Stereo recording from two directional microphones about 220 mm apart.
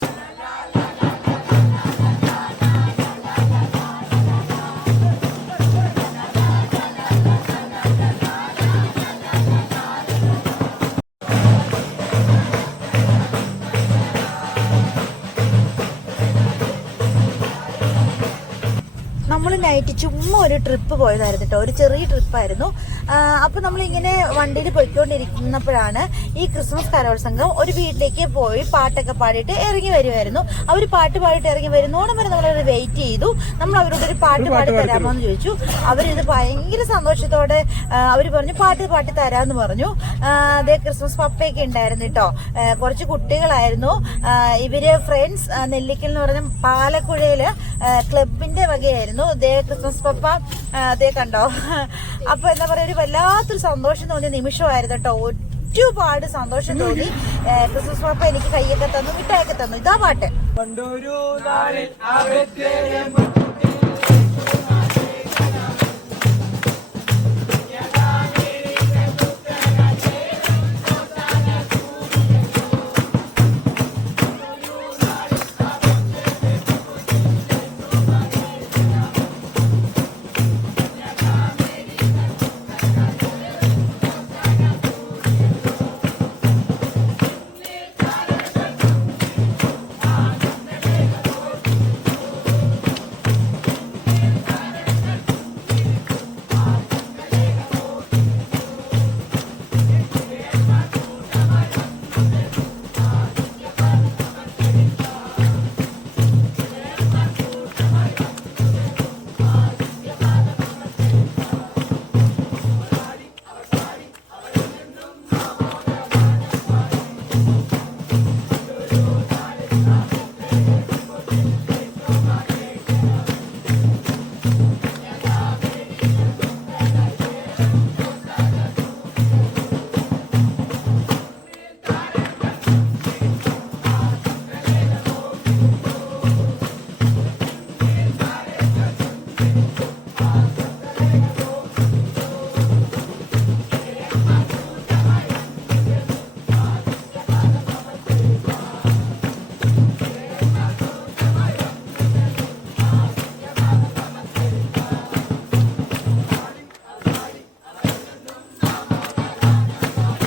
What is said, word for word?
നമ്മൾ നൈറ്റ് ചുമ്മാ ഒരു ട്രിപ്പ് പോയതായിരുന്നു കേട്ടോ, ഒരു ചെറിയ ട്രിപ്പായിരുന്നു. അപ്പോൾ നമ്മളിങ്ങനെ വണ്ടിയിൽ പോയിക്കൊണ്ടിരിക്കുന്നപ്പോഴാണ് ഈ ക്രിസ്മസ് കരോൾ സംഘം ഒരു വീട്ടിലേക്ക് പോയി പാട്ടൊക്കെ പാടിയിട്ട് ഇറങ്ങി വരുമായിരുന്നു. അവർ പാട്ട് പാടിയിട്ട് ഇറങ്ങി വരുന്നോടും വരെ നമ്മളവർ വെയിറ്റ് ചെയ്തു. നമ്മൾ അവരോട് ഒരു പാട്ട് പാടി തരാമോ എന്ന് ചോദിച്ചു. അവരിത് ഭയങ്കര സന്തോഷത്തോടെ അവർ പറഞ്ഞു പാട്ട് പാട്ടി തരാമെന്ന് പറഞ്ഞു. അതേ ക്രിസ്മസ് പപ്പയൊക്കെ ഉണ്ടായിരുന്നു കേട്ടോ, കുറച്ച് കുട്ടികളായിരുന്നു. ഇവര് ഫ്രണ്ട്സ് നെല്ലിക്കൽ എന്ന് പറഞ്ഞ പാലക്കുഴയില് ക്ലബിന്റെ വകയായിരുന്നു. ദേ ക്രിസ്മസ് പപ്പ അതേ കണ്ടോ. അപ്പൊ എന്താ പറയാ, ഒരു വല്ലാത്തൊരു സന്തോഷം തോന്നിയ നിമിഷമായിരുന്നു കേട്ടോ. ഒരുപാട് സന്തോഷം തോന്നി. ക്രിസ്മസ് പപ്പ എനിക്ക് കൈയൊക്കെ തന്നു, മിഠായൊക്കെ തന്നു. ഇതാ പാട്ട്.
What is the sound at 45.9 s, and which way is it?
Speech, 10° left (ahead or behind).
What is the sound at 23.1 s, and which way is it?
Speech, 15° left (ahead or behind).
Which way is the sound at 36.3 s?
10° left (ahead or behind).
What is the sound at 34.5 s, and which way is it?
Speech, 10° right (ahead or behind).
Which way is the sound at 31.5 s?
10° left (ahead or behind).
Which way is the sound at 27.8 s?
15° left (ahead or behind).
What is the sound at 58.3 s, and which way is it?
Speech, 15° left (ahead or behind).